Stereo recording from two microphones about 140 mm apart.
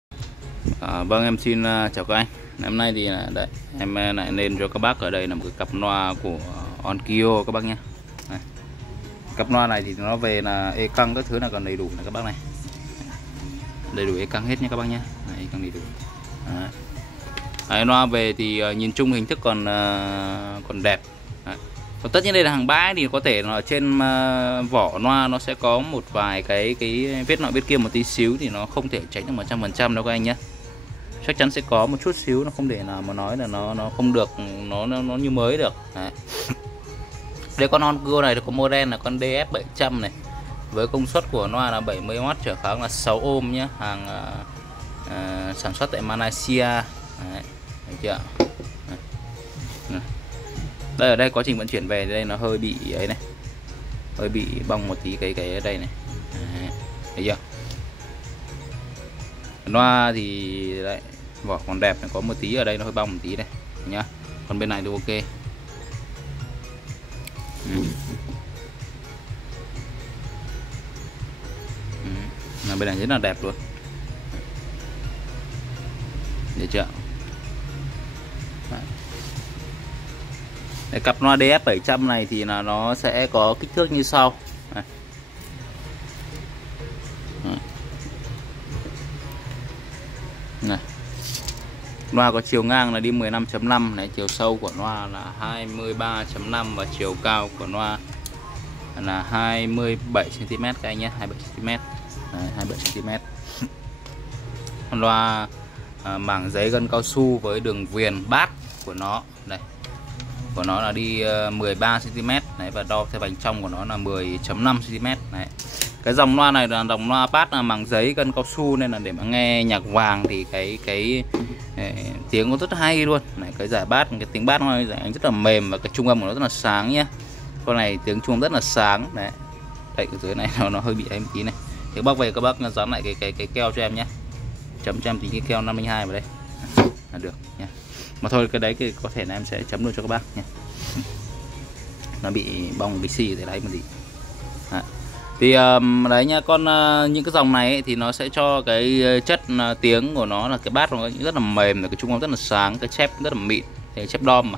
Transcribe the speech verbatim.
À, vâng, em xin uh, chào các anh. Hôm nay thì uh, đây, em lại lên cho các bác ở đây là một cái cặp loa của Onkyo các bác nhé. Đây. Cặp loa này thì nó về là e căng các thứ là còn đầy đủ này các bác này. Đầy đủ e căng hết nhé các bác nhé. E căng đầy đủ. Đấy. Đấy, loa về thì uh, nhìn chung hình thức còn uh, còn đẹp. Đấy. Còn tất nhiên đây là hàng bãi thì có thể là trên uh, vỏ loa nó sẽ có một vài cái cái vết nọ vết kia một tí xíu thì nó không thể tránh được một trăm phần trăm đâu các anh nhé. Chắc chắn sẽ có một chút xíu, nó không để nào mà nói là nó nó không được, nó nó, nó như mới được. Đấy. Đây con Onkyo này thì có model là con D F bảy trăm này, với công suất của loa là bảy mươi oát trở kháng là sáu ôm nhé, hàng uh, uh, sản xuất tại Malaysia. Đấy. Thấy chưa? Đấy. Đây ở đây quá trình vận chuyển về đây nó hơi bị ấy này, hơi bị bong một tí cái cái ở đây này. Đấy. Thấy chưa? Loa thì đấy, vỏ còn đẹp này, có một tí ở đây nó hơi bong một tí đây nhá, còn bên này thì ok. Ừ. Ừ. Là bên này rất là đẹp luôn, được chưa? Đấy. Đấy, cặp loa D F bảy trăm này thì là nó sẽ có kích thước như sau. Đấy. Này. Loa có chiều ngang là đi mười lăm chấm năm này, chiều sâu của loa là hai mươi ba chấm năm và chiều cao của loa là hai mươi bảy xăng ti mét các anh nhé, hai mươi bảy xăng ti mét. Đấy, hai mươi bảy xăng ti mét. Loa à, mảng giấy gân cao su với đường viền bát của nó đây. Của nó là đi uh, mười ba xăng ti mét đấy, và đo theo vành trong của nó là mười chấm năm xăng ti mét đấy. Cái dòng loa này là dòng loa bass là màng giấy gân cao su, nên là để mà nghe nhạc vàng thì cái cái, cái tiếng nó rất hay luôn. Này, cái giải bass, cái tiếng bass nó rất là mềm và cái trung âm của nó rất là sáng nhé. Con này tiếng trung âm rất là sáng đấy. Đây ở dưới này nó nó hơi bị ấy một tí này. Thì bác về các bác dán lại cái cái cái keo cho em nhé. Chấm cho em tí cái keo năm mươi hai vào đây là được nhé. Mà thôi cái đấy thì có thể là em sẽ chấm luôn cho các bác nhé. Nó bị bong bị xì để đấy mà gì. Đấy. Thì um, đấy nha, con uh, những cái dòng này ấy, thì nó sẽ cho cái chất uh, tiếng của nó là cái bass nó rất là mềm, là cái trung âm rất là sáng, cái chép rất là mịn, thì chép đom mà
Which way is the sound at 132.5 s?
5° left (ahead or behind).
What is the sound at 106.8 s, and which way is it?
Speech, 35° left (ahead or behind).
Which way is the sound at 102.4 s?
25° left (ahead or behind).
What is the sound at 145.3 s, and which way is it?
Speech, 10° left (ahead or behind).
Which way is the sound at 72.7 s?
5° left (ahead or behind).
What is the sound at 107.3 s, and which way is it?
Speech, 10° left (ahead or behind).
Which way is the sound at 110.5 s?
10° left (ahead or behind).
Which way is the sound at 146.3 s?
40° left (ahead or behind).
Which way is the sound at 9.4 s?
20° left (ahead or behind).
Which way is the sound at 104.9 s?
5° left (ahead or behind).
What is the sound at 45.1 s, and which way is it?
Speech, 5° left (ahead or behind).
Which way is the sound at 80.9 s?
10° left (ahead or behind).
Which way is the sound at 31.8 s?
20° left (ahead or behind).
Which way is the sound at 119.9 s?
10° right (ahead or behind).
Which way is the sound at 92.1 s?
20° left (ahead or behind).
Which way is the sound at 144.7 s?
25° left (ahead or behind).